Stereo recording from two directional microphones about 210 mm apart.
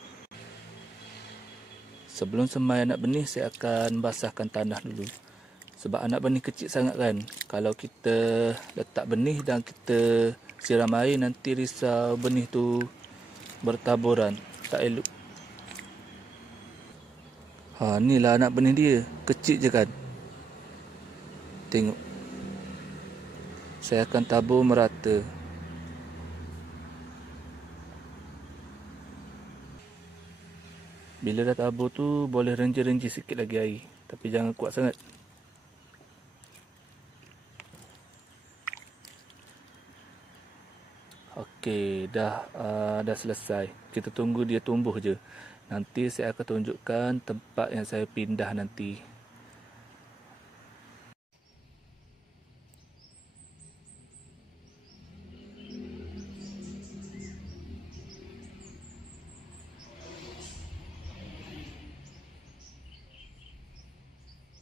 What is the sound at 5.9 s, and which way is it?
Speech, 5° right (ahead or behind).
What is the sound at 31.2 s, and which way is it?
A man's voice, 10° right (ahead or behind).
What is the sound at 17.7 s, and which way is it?
Speech, 15° right (ahead or behind).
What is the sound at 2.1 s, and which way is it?
Speech, centre (ahead or behind).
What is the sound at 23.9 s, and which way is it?
A man's voice, 15° right (ahead or behind).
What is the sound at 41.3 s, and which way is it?
Speech, centre (ahead or behind).